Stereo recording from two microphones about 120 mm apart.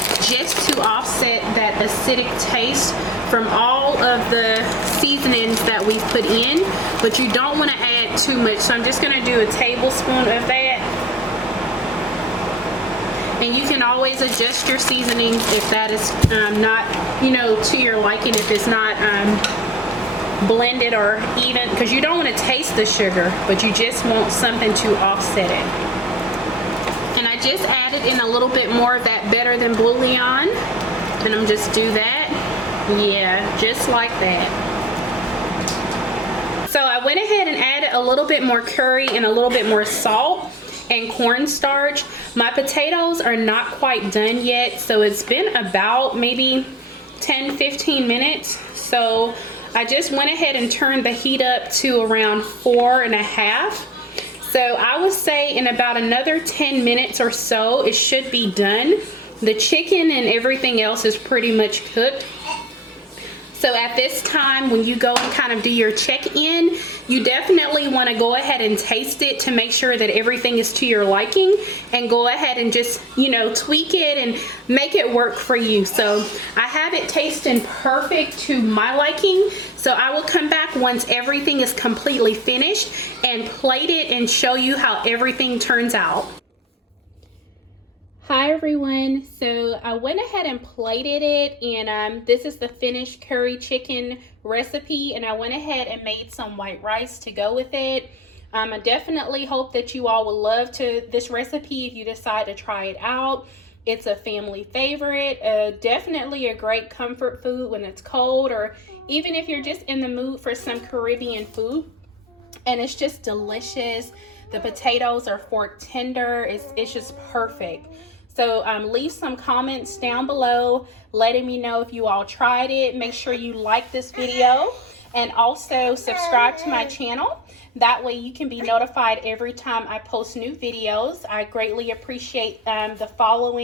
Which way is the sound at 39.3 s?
25° left (ahead or behind).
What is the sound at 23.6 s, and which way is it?
Speech, 20° left (ahead or behind).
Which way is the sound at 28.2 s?
30° left (ahead or behind).